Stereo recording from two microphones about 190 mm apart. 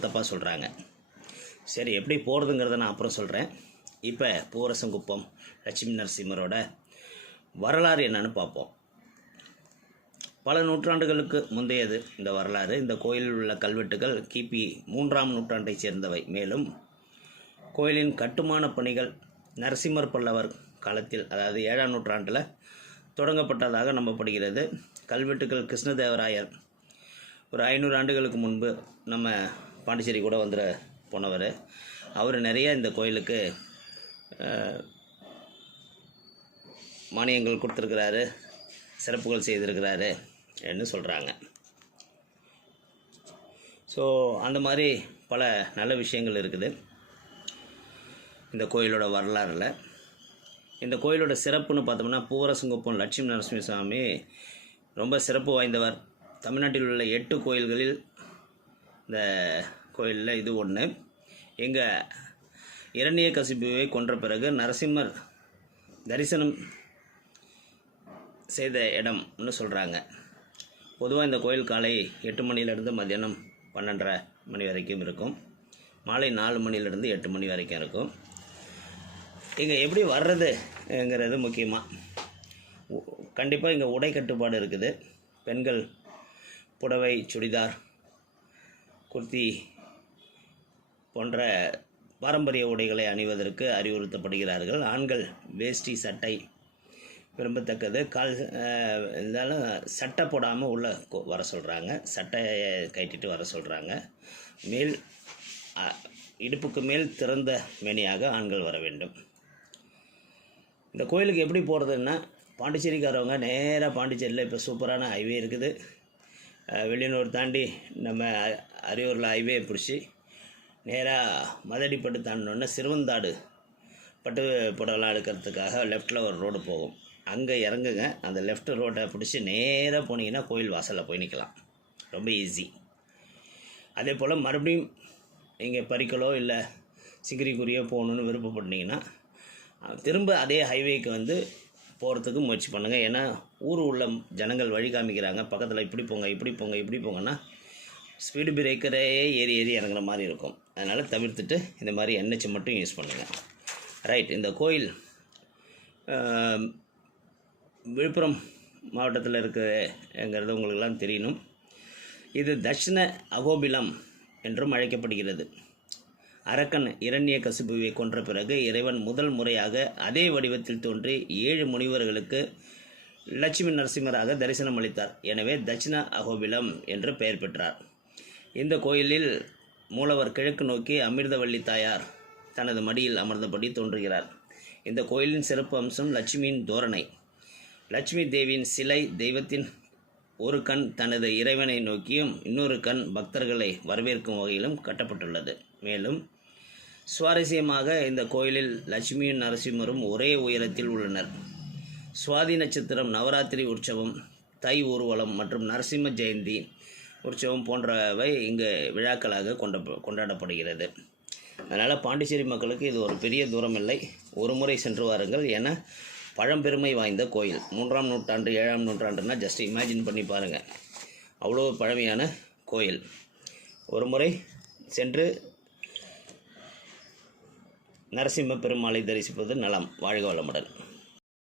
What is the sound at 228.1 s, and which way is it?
Speech, 40° right (ahead or behind).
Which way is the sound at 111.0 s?
50° right (ahead or behind).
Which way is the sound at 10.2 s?
55° right (ahead or behind).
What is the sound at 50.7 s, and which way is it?
Speech, 55° right (ahead or behind).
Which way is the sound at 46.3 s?
50° right (ahead or behind).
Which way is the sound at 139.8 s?
50° right (ahead or behind).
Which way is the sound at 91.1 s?
50° right (ahead or behind).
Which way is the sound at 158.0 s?
50° right (ahead or behind).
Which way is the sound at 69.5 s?
55° right (ahead or behind).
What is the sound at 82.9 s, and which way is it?
Speech, 40° right (ahead or behind).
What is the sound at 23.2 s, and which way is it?
Speech, 55° right (ahead or behind).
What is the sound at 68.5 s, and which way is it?
Speech, 55° right (ahead or behind).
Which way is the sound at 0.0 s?
55° right (ahead or behind).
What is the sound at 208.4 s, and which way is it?
Speech, 55° right (ahead or behind).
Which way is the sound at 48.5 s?
60° right (ahead or behind).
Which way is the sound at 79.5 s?
45° right (ahead or behind).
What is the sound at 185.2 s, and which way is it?
Speech, 55° right (ahead or behind).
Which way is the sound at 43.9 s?
40° right (ahead or behind).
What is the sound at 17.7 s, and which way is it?
A man's voice, 55° right (ahead or behind).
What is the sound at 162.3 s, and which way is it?
Speech, 50° right (ahead or behind).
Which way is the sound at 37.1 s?
50° right (ahead or behind).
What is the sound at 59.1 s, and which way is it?
Speech, 55° right (ahead or behind).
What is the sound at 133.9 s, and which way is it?
A man's voice, 50° right (ahead or behind).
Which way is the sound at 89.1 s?
50° right (ahead or behind).